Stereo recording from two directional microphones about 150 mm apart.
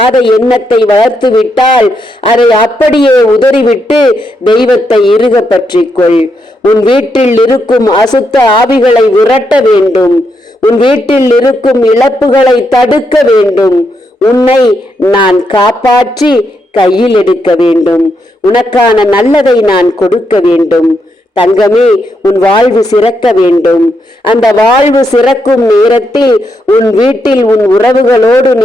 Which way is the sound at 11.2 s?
25° left (ahead or behind).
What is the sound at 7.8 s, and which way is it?
A man's voice, 25° left (ahead or behind).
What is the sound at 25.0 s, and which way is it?
A woman's voice, 25° left (ahead or behind).